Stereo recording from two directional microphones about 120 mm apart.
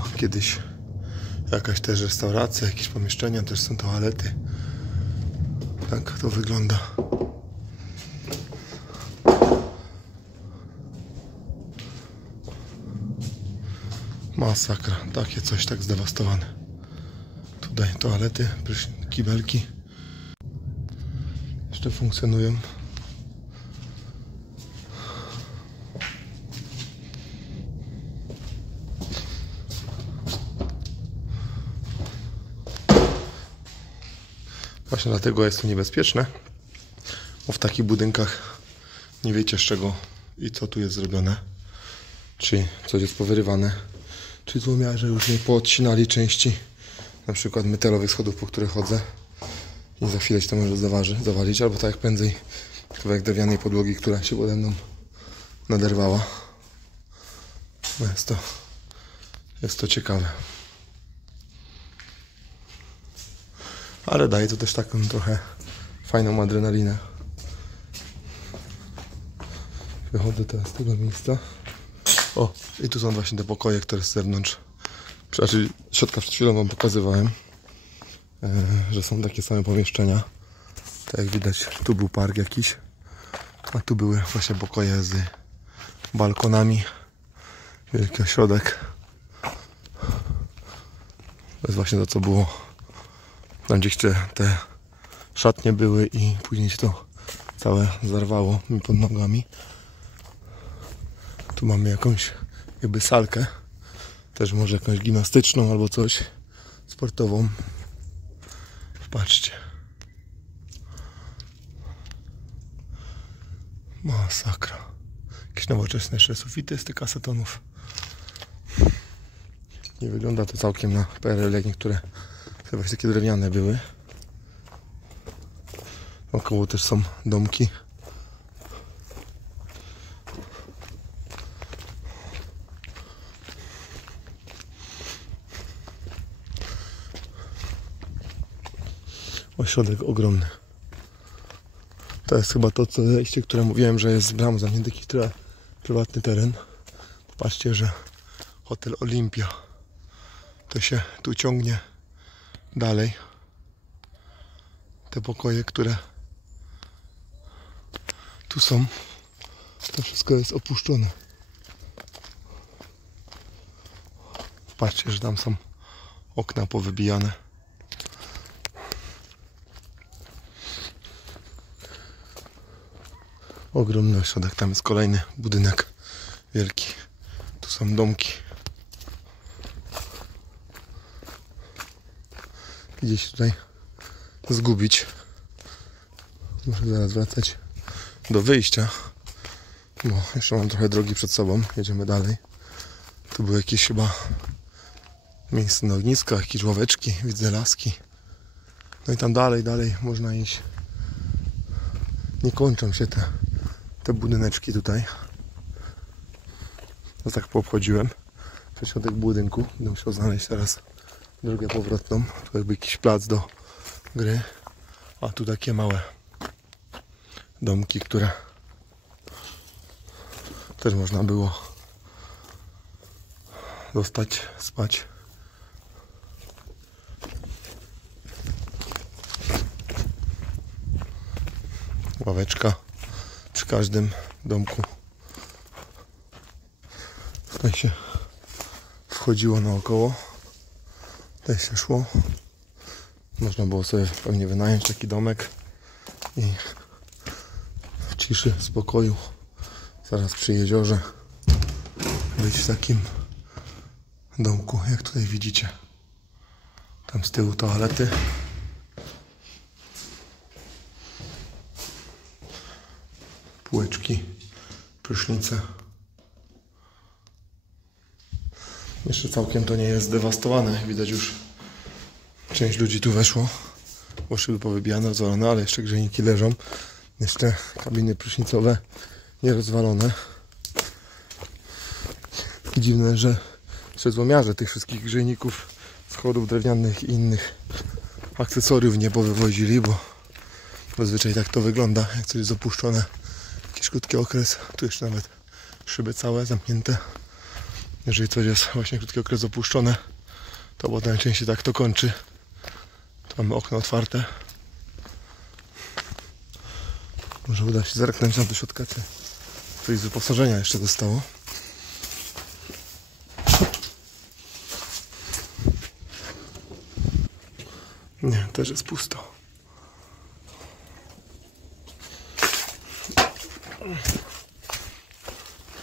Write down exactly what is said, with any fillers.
Kiedyś jakaś też restauracja, jakieś pomieszczenia, też są toalety. Tak to wygląda. Masakra, takie coś tak zdewastowane. Tutaj toalety, kibelki jeszcze funkcjonują. Właśnie dlatego jest to niebezpieczne, bo w takich budynkach nie wiecie z czego i co tu jest zrobione. Czy coś jest powyrywane, czy tłumiarze już nie poodcinali części, na przykład metalowych schodów, po których chodzę i za chwilę się to może zaważy, zawalić, albo tak jak prędzej kawałek drewnianej podłogi, która się pode mną naderwała. No jest to, jest to ciekawe. Ale daje to też taką trochę fajną adrenalinę. Wychodzę teraz z tego miejsca. O, i tu są właśnie te pokoje, które z zewnątrz. Znaczy, środka przed chwilą wam pokazywałem, e, że są takie same pomieszczenia. Tak jak widać, tu był park jakiś, a tu były właśnie pokoje z balkonami. Wielki ośrodek. To jest właśnie to, co było tam, gdzie te szatnie były i później się to całe zarwało mi pod nogami. Tu mamy jakąś jakby salkę, też może jakąś gimnastyczną albo coś sportową. Patrzcie. Masakra. Jakieś nowoczesne jeszcze sufity z tych kasetonów. Nie wygląda to całkiem na P R L, jak niektóre właśnie takie drewniane były. Około też są domki. Ośrodek ogromny. To jest chyba to co zejście, które mówiłem, że jest z bramą zamknięty jakiś prywatny teren. Popatrzcie, że hotel Olimpia to się tu ciągnie dalej. Te pokoje, które tu są, to wszystko jest opuszczone. Patrzcie, że tam są okna powybijane. Ogromny ośrodek, tam jest kolejny budynek wielki. Tu są domki. Gdzieś tutaj zgubić. Muszę zaraz wracać do wyjścia, bo jeszcze mam trochę drogi przed sobą. Jedziemy dalej. Tu były jakieś chyba miejsce na ogniskach, jakieś ławeczki, widzę laski. No i tam dalej, dalej można iść. Nie kończą się te, te budyneczki tutaj. To tak poobchodziłem. Przeciątek budynku. Będę musiał znaleźć teraz drogę powrotną. Tu jakby jakiś plac do gry. A tu takie małe domki, które też można było dostać, spać. Ławeczka przy każdym domku. Tutaj się wchodziło naokoło. Tutaj się szło. Można było sobie pewnie wynająć taki domek i w ciszy, spokoju, zaraz przy jeziorze być w takim domku, jak tutaj widzicie. Tam z tyłu toalety. Półeczki, prysznice. Jeszcze całkiem to nie jest zdewastowane, jak widać już część ludzi tu weszło, bo szyby powybijane, rozwalone, ale jeszcze grzejniki leżą. Jeszcze kabiny prysznicowe nie rozwalone. I dziwne, że jeszcze złomiarze tych wszystkich grzejników, schodów drewnianych i innych akcesoriów nie powywozili, bo zazwyczaj tak to wygląda, jak coś jest opuszczone. Jakiś krótki okres, tu jeszcze nawet szyby całe zamknięte. Jeżeli coś jest właśnie krótki okres opuszczone, to bo najczęściej tak to kończy. Tu mamy okno otwarte. Może uda się zerknąć tam do środka, czy coś z wyposażenia jeszcze zostało. Nie, też jest pusto.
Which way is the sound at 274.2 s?
5° left (ahead or behind).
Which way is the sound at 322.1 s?
50° left (ahead or behind).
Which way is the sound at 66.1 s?
45° left (ahead or behind).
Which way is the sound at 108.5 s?
Centre (ahead or behind).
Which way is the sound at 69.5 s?
50° left (ahead or behind).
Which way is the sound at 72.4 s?
40° left (ahead or behind).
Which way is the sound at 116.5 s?
5° left (ahead or behind).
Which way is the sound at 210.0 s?
25° left (ahead or behind).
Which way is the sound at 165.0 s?
20° left (ahead or behind).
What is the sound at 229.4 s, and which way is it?
Walk, 15° left (ahead or behind).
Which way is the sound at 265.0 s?
10° left (ahead or behind).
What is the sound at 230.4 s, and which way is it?
Walk, 5° left (ahead or behind).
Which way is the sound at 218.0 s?
35° left (ahead or behind).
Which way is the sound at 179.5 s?
10° left (ahead or behind).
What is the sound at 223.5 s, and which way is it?
Speech, centre (ahead or behind).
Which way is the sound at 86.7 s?
5° right (ahead or behind).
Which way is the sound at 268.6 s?
25° left (ahead or behind).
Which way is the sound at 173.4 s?
55° left (ahead or behind).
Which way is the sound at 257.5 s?
15° left (ahead or behind).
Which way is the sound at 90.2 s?
55° left (ahead or behind).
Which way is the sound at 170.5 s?
25° left (ahead or behind).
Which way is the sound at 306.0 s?
5° left (ahead or behind).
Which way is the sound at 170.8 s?
50° left (ahead or behind).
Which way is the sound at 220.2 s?
40° left (ahead or behind).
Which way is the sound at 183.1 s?
50° left (ahead or behind).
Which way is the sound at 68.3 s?
60° left (ahead or behind).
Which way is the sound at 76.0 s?
80° left.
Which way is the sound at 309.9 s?
Centre (ahead or behind).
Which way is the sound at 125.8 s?
65° left (ahead or behind).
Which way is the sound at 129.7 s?
60° left (ahead or behind).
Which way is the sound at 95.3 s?
55° left (ahead or behind).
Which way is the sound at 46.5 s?
55° left (ahead or behind).